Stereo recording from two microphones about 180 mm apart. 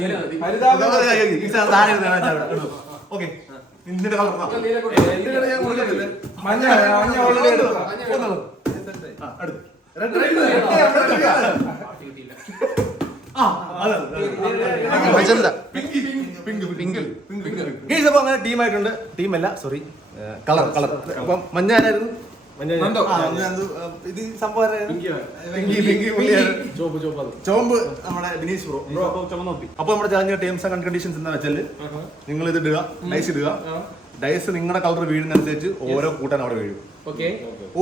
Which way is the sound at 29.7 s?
5° right (ahead or behind).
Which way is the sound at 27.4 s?
20° right (ahead or behind).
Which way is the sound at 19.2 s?
10° right (ahead or behind).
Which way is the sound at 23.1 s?
Centre (ahead or behind).